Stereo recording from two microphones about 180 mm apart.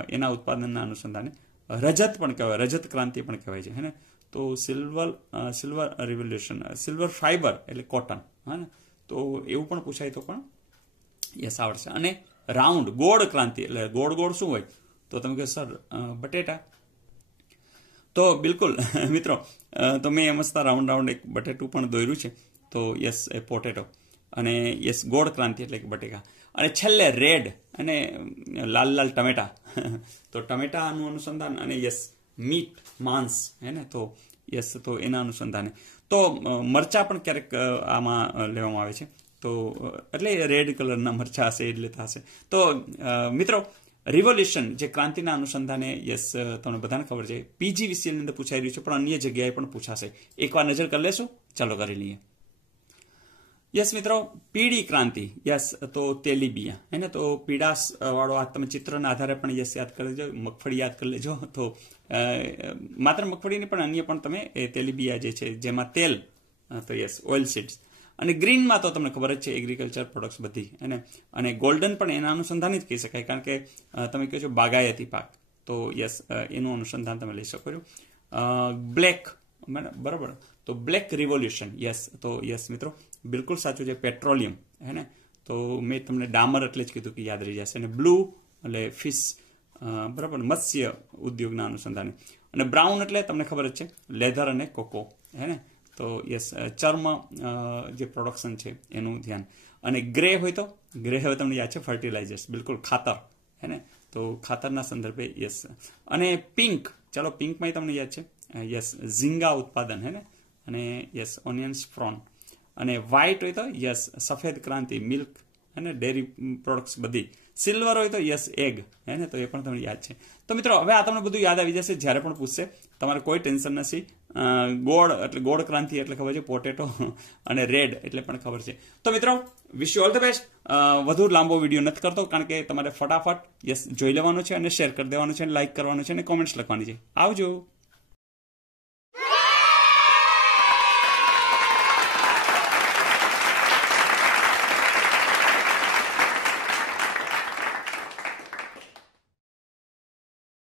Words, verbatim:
એના ઉત્પાદનના અનુસંધાને રજત પણ કહેવાય, રજત ક્રાંતિ પણ કહેવાય છે. હે ને તો silver silver revolution, silver fibre એટલે કોટન. હા ને તો એવું પણ પૂછાય તો પણ યસ આવડશે. અને રાઉન્ડ ગોળ ક્રાંતિ એટલે ગોળ ગોળ શું હોય તો તમે કહો સર બટેટા. તો બિલકુલ મિત્રો, તો મેં મસ્ત રાઉન્ડ રાઉન્ડ એક બટેટું પણ દોર્યું છે. તો યસ એ પોટેટો, અને યસ ગોળ ક્રાંતિ એટલે બટેકા. અને છેલ્લે રેડ અને લાલ લાલ ટમેટા, તો ટમેટાનું અનુસંધાન અને યસ મીટ માંસ હે ને તો યસ તો એના અનુસંધાને. તો મરચા પણ ક્યારેક આમાં લેવામાં આવે છે, તો એટલે રેડ કલરના મરચા હશે એ લેતા હશે. તો મિત્રો રિવોલ્યુશન જે ક્રાંતિના અનુસંધાને યસ તમને બધાને ખબર છે પીજીવીસીએલની અંદર પૂછાઈ રહ્યું છે, પણ અન્ય જગ્યાએ પણ પૂછાશે. એકવાર નજર કરી લેશું, ચાલો કરી લઈએ. યસ મિત્રો, પીળી ક્રાંતિ યસ તો તેલીબિયા હે ને તો પીળાશ વાળો આ તમે ચિત્રના આધારે પણ યસ યાદ કરી લેજો, મગફળી યાદ કરી લેજો. તો માત્ર મગફળીની પણ અન્ય પણ તમે એ તેલીબિયા જે છે જેમાં તેલ, તો યસ ઓઇલ સીડ્સ. અને ગ્રીનમાં તો તમને ખબર જ છે એગ્રીકલ્ચર પ્રોડક્ટ્સ બધી અને અને ગોલ્ડન પણ એના અનુસંધાન જ કહી શકાય, કારણ કે તમે કહો છો બાગાયતી પાક, તો યસ એનું અનુસંધાન તમે લઈ શકો છો. બ્લેક બરાબર, તો બ્લેક રિવોલ્યુશન યસ તો યસ મિત્રો બિલકુલ સાચું છે. પેટ્રોલિયમ હે ને તો મેં તમને ડામર એટલે જ કીધું કે યાદ રહી જશે. અને બ્લુ એટલે ફિશ બરાબર, મત્સ્ય ઉદ્યોગના અનુસંધાને. અને બ્રાઉન એટલે તમને ખબર જ છે લેધર અને કોકો હે ને તો યસ ચર્મ જે પ્રોડક્શન છે એનું ધ્યાન. અને ગ્રે હોય તો ગ્રે હવે તમને યાદ છે ફર્ટિલાઇઝર્સ, બિલકુલ ખાતર હે ને તો ખાતરના સંદર્ભે યસ. અને પિંક, ચાલો પિંકમાં તમને યાદ છે યસ ઝીંગા ઉત્પાદન હે ને અને યસ ઓનિયન્સ ફ્રોન. અને વ્હાઇટ હોય તો યસ સફેદ ક્રાંતિ, મિલ્ક હે ને ડેરી પ્રોડક્ટ્સ બધી. સિલ્વર હોય તો યસ એગ હે ને તો એ પણ તમને યાદ છે. તો મિત્રો હવે આ તમને બધું યાદ આવી જશે જ્યારે પણ પૂછશે, તમારે કોઈ ટેન્શન નથી. ગોળ એટલે ગોળ ક્રાંતિ એટલે ખબર છે, પોટેટો અને રેડ એટલે પણ ખબર છે. તો મિત્રો wish you all the best. વધુ લાંબો વિડીયો નથી કરતો, કારણ કે તમારે ફટાફટ યસ જોઈ લેવાનો છે અને શેર કરી દેવાનો છે, લાઈક કરવાનો છે અને કોમેન્ટ્સ લખવાની છે. આવજો.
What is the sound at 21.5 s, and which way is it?
Speech, 50° right (ahead or behind).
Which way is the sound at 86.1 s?
45° right (ahead or behind).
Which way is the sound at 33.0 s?
45° right (ahead or behind).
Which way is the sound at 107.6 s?
50° right (ahead or behind).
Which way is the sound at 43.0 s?
50° right (ahead or behind).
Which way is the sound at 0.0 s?
50° right (ahead or behind).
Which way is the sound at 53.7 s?
50° right (ahead or behind).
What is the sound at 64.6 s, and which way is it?
Speech, 50° right (ahead or behind).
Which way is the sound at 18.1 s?
45° right (ahead or behind).